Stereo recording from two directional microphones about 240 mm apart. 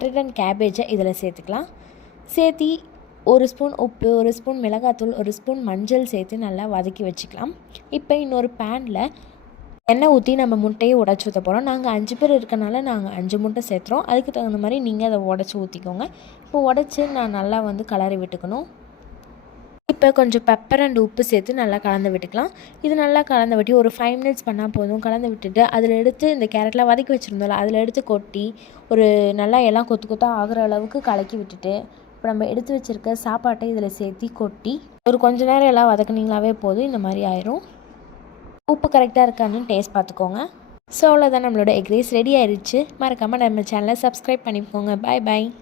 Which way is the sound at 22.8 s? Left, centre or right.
Left.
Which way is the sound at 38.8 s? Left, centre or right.
Left.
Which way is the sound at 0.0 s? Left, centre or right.
Left.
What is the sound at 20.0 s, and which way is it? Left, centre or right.
A woman's voice, left.